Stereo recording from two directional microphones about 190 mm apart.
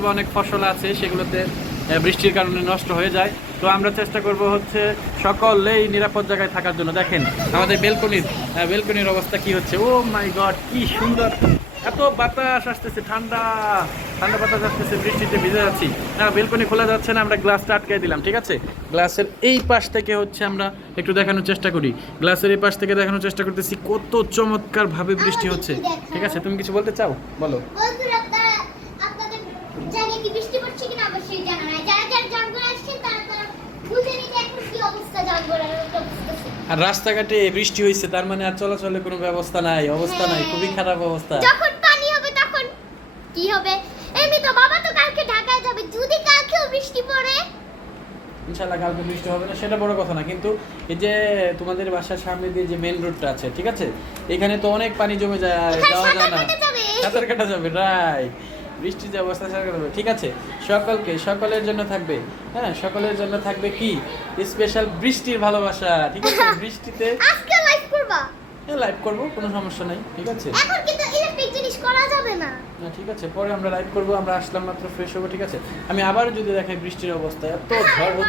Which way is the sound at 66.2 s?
5° right (ahead or behind).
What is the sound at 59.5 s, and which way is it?
Speech, centre (ahead or behind).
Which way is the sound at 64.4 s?
5° left (ahead or behind).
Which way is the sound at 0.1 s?
5° right (ahead or behind).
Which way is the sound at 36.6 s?
Centre (ahead or behind).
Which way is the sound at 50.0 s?
5° left (ahead or behind).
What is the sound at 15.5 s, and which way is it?
Speech, 10° right (ahead or behind).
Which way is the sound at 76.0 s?
10° left (ahead or behind).